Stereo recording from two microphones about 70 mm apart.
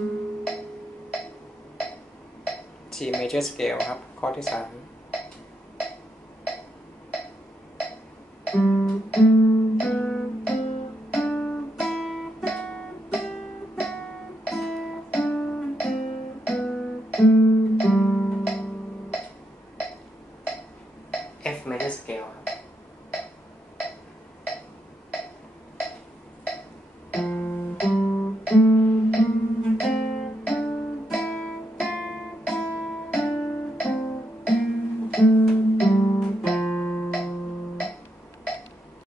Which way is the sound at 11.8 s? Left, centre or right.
Centre.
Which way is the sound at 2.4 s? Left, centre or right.
Centre.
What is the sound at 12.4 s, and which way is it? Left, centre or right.
Music, centre.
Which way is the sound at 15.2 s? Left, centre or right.
Left.